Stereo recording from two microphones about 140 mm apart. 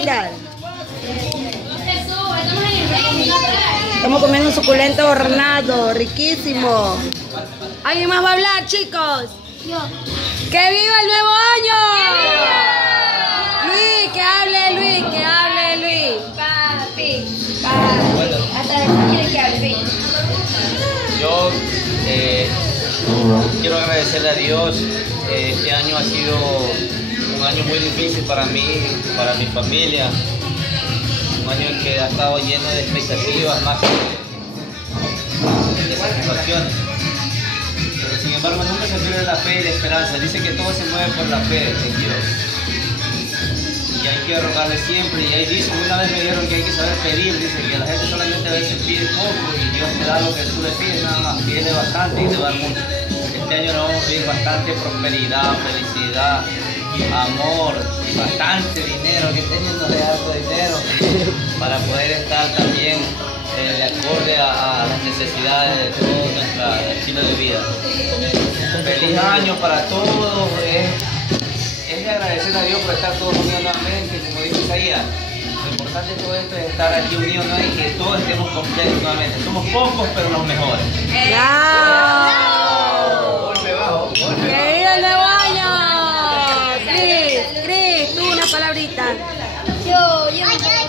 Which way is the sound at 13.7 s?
20° right (ahead or behind).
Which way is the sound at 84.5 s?
15° right (ahead or behind).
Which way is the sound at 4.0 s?
Centre (ahead or behind).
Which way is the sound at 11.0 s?
5° right (ahead or behind).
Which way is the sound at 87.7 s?
10° right (ahead or behind).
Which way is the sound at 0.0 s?
5° right (ahead or behind).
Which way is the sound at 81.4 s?
20° right (ahead or behind).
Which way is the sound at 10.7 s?
10° left (ahead or behind).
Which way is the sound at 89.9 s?
15° left (ahead or behind).